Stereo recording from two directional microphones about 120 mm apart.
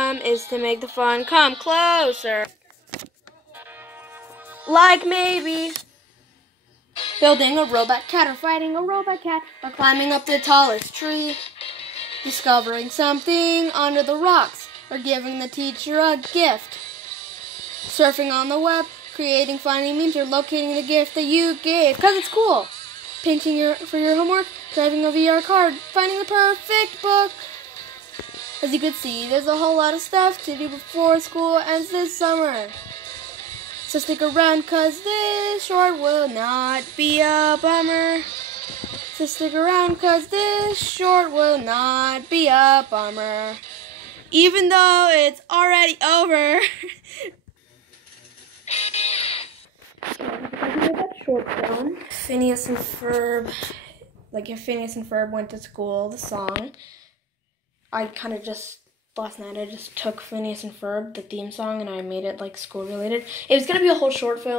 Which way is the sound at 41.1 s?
70° right (ahead or behind).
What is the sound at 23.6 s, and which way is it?
Child singing, 60° right (ahead or behind).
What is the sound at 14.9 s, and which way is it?
A woman's voice, 60° right (ahead or behind).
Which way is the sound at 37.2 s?
85° right.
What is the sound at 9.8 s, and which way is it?
A woman's voice, 30° right (ahead or behind).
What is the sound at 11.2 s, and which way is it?
Music, 55° left (ahead or behind).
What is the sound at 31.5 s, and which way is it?
Child singing, 50° right (ahead or behind).